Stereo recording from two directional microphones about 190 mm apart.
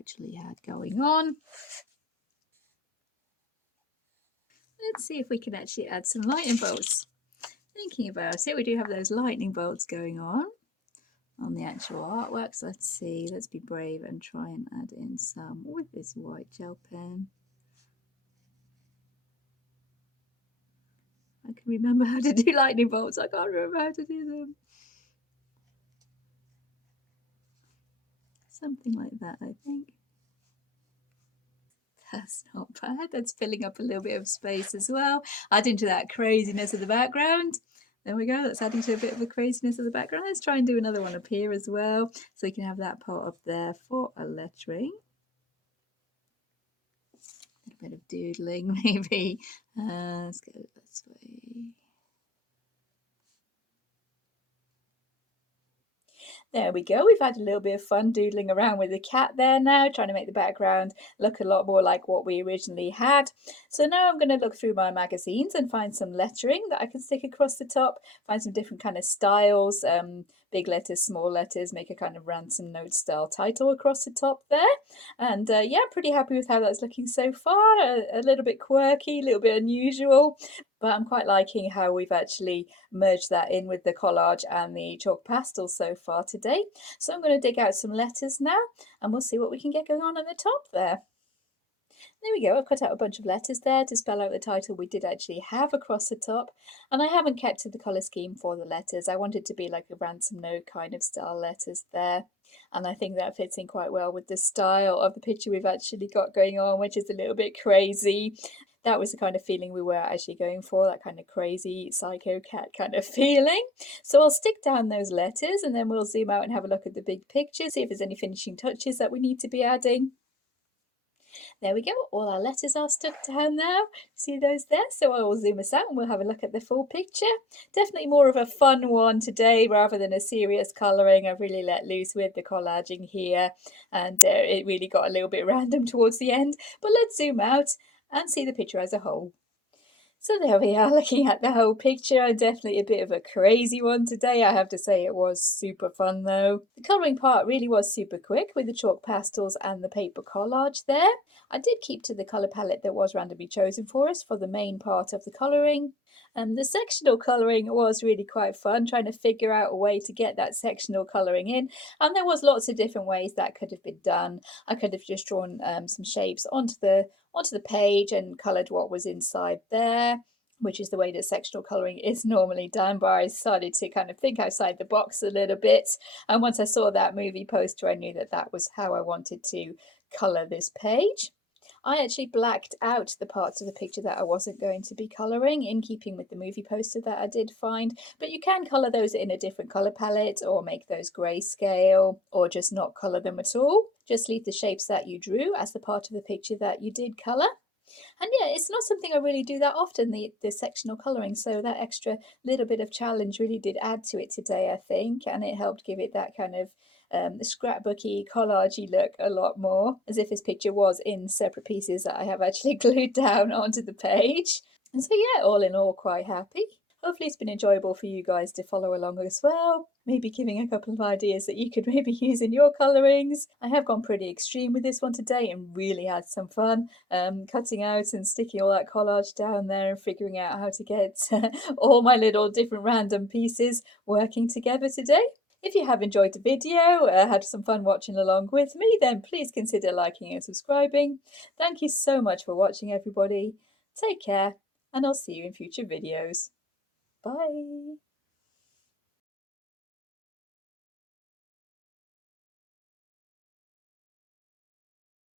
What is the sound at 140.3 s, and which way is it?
Speech, 25° left (ahead or behind).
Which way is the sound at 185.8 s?
30° left (ahead or behind).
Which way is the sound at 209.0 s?
30° left (ahead or behind).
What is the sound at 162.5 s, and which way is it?
Speech, 30° left (ahead or behind).